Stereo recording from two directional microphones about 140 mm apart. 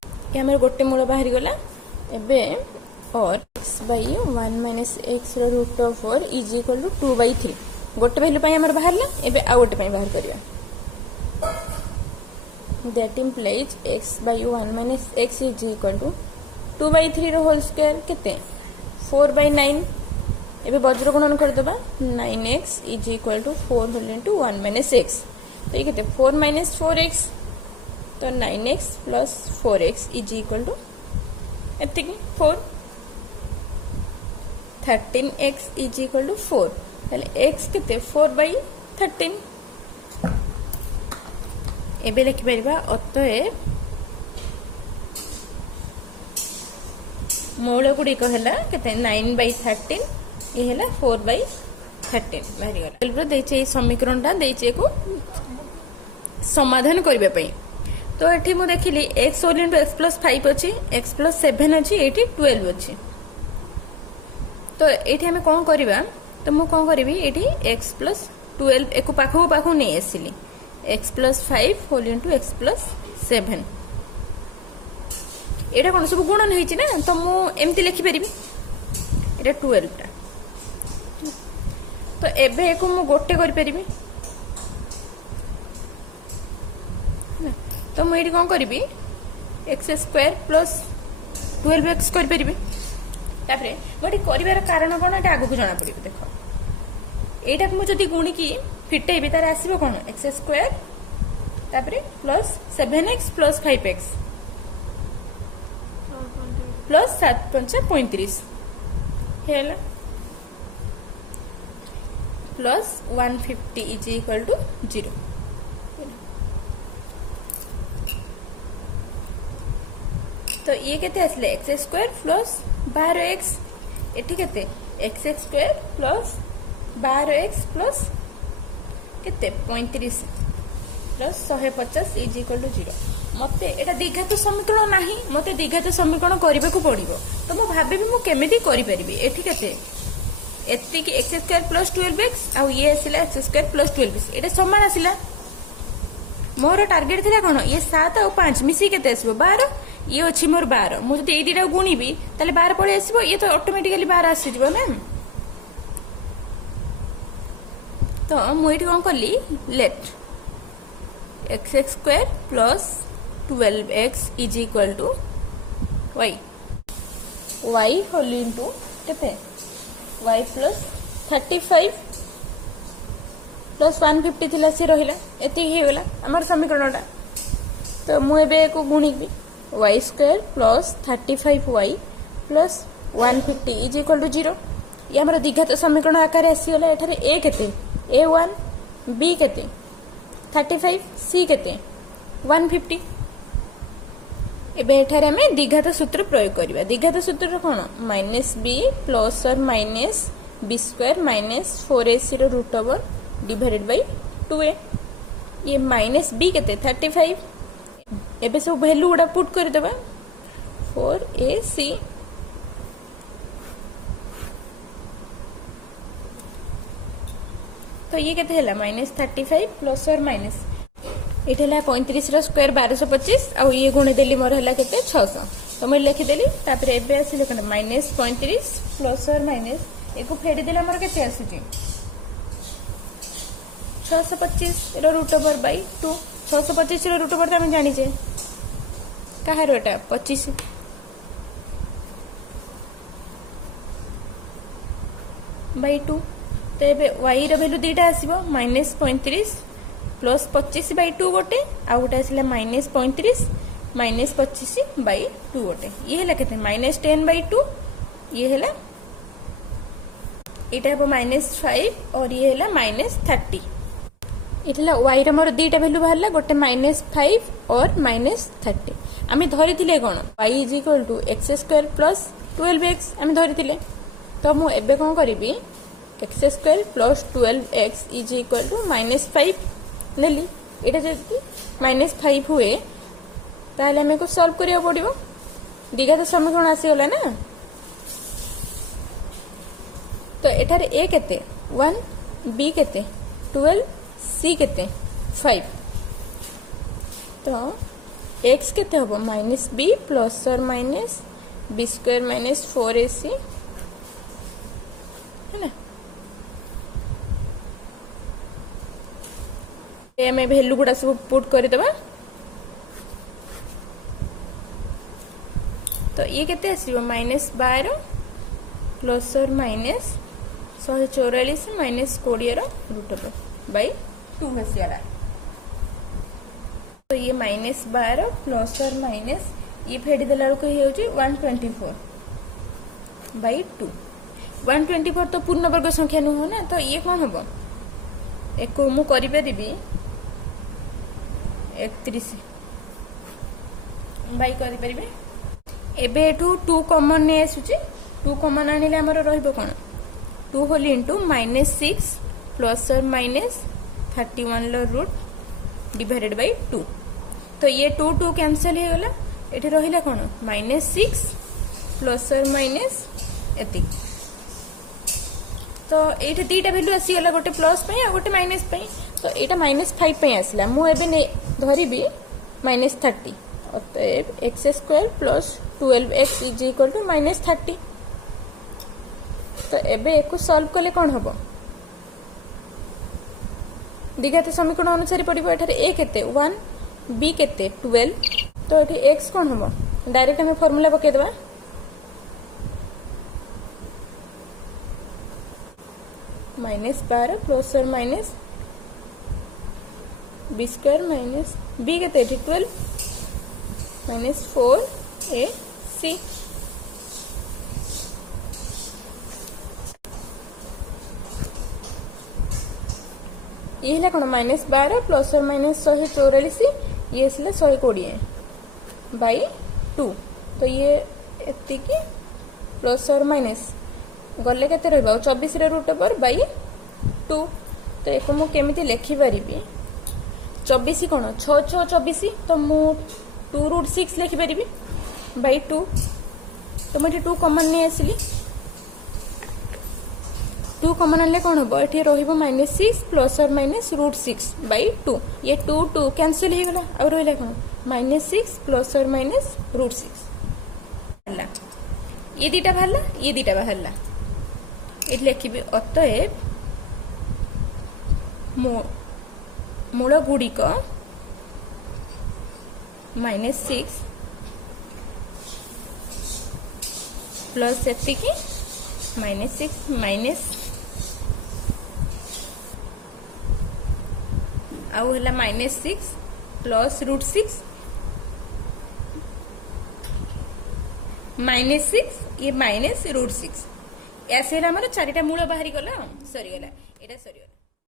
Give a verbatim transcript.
ये आमर गोटे मूल बाहरी गला एबे और x by one minus x row root of four is equal to to by three गोटे वैल्यू पई हमर बाहरला एबे आ गोटे पई बाहर करिया that implies x by one minus x is equal to to by three row whole square केते four by nine एबे वज्र गुणन कर दबा nine x is equal to four whole into one minus x तो ये केते फोर minus फोर एक्स तो nine x plus four x is equal to एते की four thirteen x is equal to four ताले x केते four by thirteen एबे लिखि परबा अतएव मूल गुड़िक है केते नाइन by थर्टीन ये है फोर by थर्टीन बाहरी गला एल्ब्रो देचे समीकरण टा देचे को समाधान करबे पई तो एठी मु देखिली x whole into x plus five अछि x plus सेवन अछि एठी ट्वेल्व अछि तो एठी हमें कोन करबा तो मु कोन करबी एठी x plus ट्वेल्व एको पाखो पाखो नै आसिली x plus five whole into x plus seven एटा कोन सब गुणन होईची ना तो मु एमती लिखि परिबी एटा ट्वेल्व टा तो एबे एको मु गोटे करि परिबी तो मु एठी कोन करबी x square plus twelve x करि परिबी तापरे मोटी करिवार कारण कोन एटा आगु जाना पड़िबो देखो एटा मु जदी गुणी की फिटेबी तार आसीबो कोन x स्क्वायर तापरे plus seven x plus five x plus सात पंचा पैंतीस हेला plus one fifty is equal to zero तो ये केते आसले एक्स स्क्वायर प्लस बारह एक्स एठी केते एक्स स्क्वायर प्लस बारह एक्स प्लस केते पैंतीस प्लस एक सौ पचास इज इक्वल टू जीरो मते एटा द्विघात समीकरण नाही मते द्विघात समीकरण करबे को पड़िबो तो मु भाबेबी मु केमिति करि परिबी एठी केते एति कि x square plus twelve x आ ये आसिला x square plus twelve x एटा समान आसिला मोर टार्गेट थिला कोन ये सात आ पाँच मिसी केते आसीबो बारह ये अछि मोर बारह मु जदी ए दिटा गुणीबी ताले बारह पड़े आसीबो ये तो ऑटोमेटिकली बारह आसी जिवो ना तो मु एठी कोन करली late x square plus twelve x is equal to y y whole into केते y plus thirty five plus one fifty थिला से रहिला एति हे गेला हमर समीकरणटा तो मु एबे को गुणीबी y square plus thirty five Y plus one fifty is equal to zero ये हमर द्विघात समीकरण आकार आसी गेला एठारे a केते a वन b केते थर्टी फाइव c केते वन फिफ्टी एबे एठारे हमें द्विघात सूत्र प्रयोग करबा द्विघात सूत्र कोन माइनस b प्लस और minus b square minus four A C row root over divided by two ए ये माइनस b केते थर्टी फाइव एबे सब वैल्यू उडा पुट कर देबा फोर ए सी तो ये केते हला माइनस थर्टी फाइव प्लस और माइनस एठला पैंतीस रो स्क्वायर बारह सौ पच्चीस आ ये गुणे देली मोर हला केते छह सौ तो मैं लिखि देली तापरे एबे आसिले कोन माइनस पैंतीस प्लस और माइनस एको फेडी देला मोर केते आसीची छह सौ पच्चीस रो रूट ओवर बाय टू छह सौ पच्चीस रो रूट ओवर त हम जानि जे काहे रो एटा पच्चीस बाय टू तो एबे y रो वैल्यू दीटा आसीबो माइनस पैंतीस प्लस पच्चीस बाय टू गोटे आ गोटे आसिला माइनस पैंतीस माइनस पच्चीस बाय टू गोटे ये हला केते माइनस टेन बाय टू ये हला यहाँ हम माइनस फाइव और ये है माइनस थर्टी। ये वाई मोर दीटा भैल्यू बाहर गोटे माइनस फाइव और माइनस थर्टी। आम धरी कौन Y is equal to x square plus twelve x आम धरी। तो मुझे कौन करी x square plus twelve x is equal to minus five नेली। यहाँ जब माइनस फाइव हुए ताहले हमें सॉल्व करिया पड़िबो। दिघा तो समीकरण आसीगला ना। तो एठारे ए केते वन, बी केते ट्वेल्व, सी केते फाइव। तो एक्स केते होबो माइनस बी प्लस और minus B square minus four ए सी है ना। एमे वैल्यू गुडा सब पुट कर देबा। तो ये केते आसीबो माइनस बारह प्लस और माइनस शहे चौरालीस माइनस कोड़े रूट ओवर बै टू आसीगला। तो ये माइनस बारह प्लस और माइनस ये फेडी देला बेलू ये one twenty four by two. One twenty four तो पूर्ण वर्ग संख्या नुह ना। तो ये कौन हम एक मु करी एकतीस बै करें। एबे एठू टू कॉमन नहीं आसुची। टू कॉमन आनिले हमर रहइबो कोन to whole into minus six plus और minus thirty one low root divided by two. तो ये टू टू कैंसल हो गला। एठी रहिला कोन माइनस सिक्स प्लस और माइनस एति। तो ये दीटा वैल्यू आसीगला गोटे प्लस पे आ गोटे माइनस पे। तो यहाँ माइनस फाइव पे आसला मुझे धरबी माइनस थर्टी। अतएव x square plus twelve x is equal to minus thirty. तो एबे एक सॉल्व कले कौन हम दिघात समीकरण अनुसार पड़ो। एठारे ए केते वन, बी केते ट्वेल्व। तो ये एक्स कौन हम डायरेक्ट हमें फॉर्मूला पकेदबा। माइनस बारह प्लस और minus B square minus B के ट्वेल्व माइनस फोर ए सी। ये है कौन माइनस बारह प्लस और माइनस शहे चौरालीस ये शहे कोड़े बै टू। तो ये एति प्लस और माइनस गले के रहा चौबीस रूट ओवर बै टू। तो एक मुझे लिखिपारि चौबीस कौन छः छः चौबीस। तो मु to root six लिखिपारि by two. तो मुझे टू कमन नहीं आसली। टू कमन आने कौन हम ये रहा माइनस सिक्स प्लस और minus root six by two. ये टू टू कैंसल हो गला। और रहा कौन माइनस सिक्स प्लस और माइनस रूट सिक्स। ये दीटा बाहर ये दीटा बाहर ये लिखी। अतएव मूल गुड़िक माइनस सिक्स प्लस एति माइनस सिक्स माइनस आउ है minus six plus root six minus six ये माइनस रूट सिक्स ऐसे चारिटा मूल बाहरी गला सरीगला। एटा सरीगला।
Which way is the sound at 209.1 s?
45° left (ahead or behind).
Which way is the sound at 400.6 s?
45° left (ahead or behind).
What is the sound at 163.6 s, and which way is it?
A woman's voice, 90° left.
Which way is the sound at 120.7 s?
80° left.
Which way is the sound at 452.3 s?
60° left (ahead or behind).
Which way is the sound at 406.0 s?
45° left (ahead or behind).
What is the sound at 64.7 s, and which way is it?
A woman's voice, 90° left.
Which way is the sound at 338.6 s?
65° left (ahead or behind).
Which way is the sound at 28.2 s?
45° left (ahead or behind).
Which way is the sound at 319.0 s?
65° left (ahead or behind).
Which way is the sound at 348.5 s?
85° left.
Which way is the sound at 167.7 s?
30° left (ahead or behind).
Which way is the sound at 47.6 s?
55° left (ahead or behind).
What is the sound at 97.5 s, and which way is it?
A woman's voice, 70° left (ahead or behind).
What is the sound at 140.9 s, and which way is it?
A woman's voice, 90° left.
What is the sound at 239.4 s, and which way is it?
Speech, 50° left (ahead or behind).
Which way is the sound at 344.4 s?
60° left (ahead or behind).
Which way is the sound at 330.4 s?
85° left.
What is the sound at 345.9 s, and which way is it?
A woman's voice, 90° left.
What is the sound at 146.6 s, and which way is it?
A woman's voice, 90° left.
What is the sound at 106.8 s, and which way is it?
A woman's voice, 65° left (ahead or behind).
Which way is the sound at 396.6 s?
45° left (ahead or behind).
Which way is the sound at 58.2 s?
90° left.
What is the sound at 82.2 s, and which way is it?
A woman's voice, 80° left.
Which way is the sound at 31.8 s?
50° left (ahead or behind).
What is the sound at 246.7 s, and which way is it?
A woman's voice, 60° left (ahead or behind).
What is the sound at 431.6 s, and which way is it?
A woman's voice, 45° left (ahead or behind).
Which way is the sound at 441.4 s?
35° left (ahead or behind).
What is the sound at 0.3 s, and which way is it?
A woman's voice, 50° left (ahead or behind).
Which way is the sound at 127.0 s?
70° left (ahead or behind).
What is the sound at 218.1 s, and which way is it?
A woman's voice, 55° left (ahead or behind).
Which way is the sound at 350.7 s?
90° left.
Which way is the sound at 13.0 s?
35° left (ahead or behind).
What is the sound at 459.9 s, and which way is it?
A woman's voice, 70° left (ahead or behind).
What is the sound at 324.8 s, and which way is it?
A woman's voice, 80° left.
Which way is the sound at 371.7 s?
30° left (ahead or behind).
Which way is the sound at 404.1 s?
40° left (ahead or behind).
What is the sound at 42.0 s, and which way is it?
A woman's voice, 75° left (ahead or behind).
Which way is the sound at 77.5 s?
80° left.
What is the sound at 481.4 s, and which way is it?
A woman's voice, 80° left.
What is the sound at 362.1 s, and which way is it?
A woman's voice, 90° left.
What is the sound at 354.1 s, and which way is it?
A woman's voice, 75° left (ahead or behind).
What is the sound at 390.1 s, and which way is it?
A woman's voice, 40° left (ahead or behind).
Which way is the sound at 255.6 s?
70° left (ahead or behind).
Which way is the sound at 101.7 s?
65° left (ahead or behind).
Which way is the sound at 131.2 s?
60° left (ahead or behind).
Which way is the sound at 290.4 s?
40° left (ahead or behind).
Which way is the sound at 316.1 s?
65° left (ahead or behind).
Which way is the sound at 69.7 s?
90° left.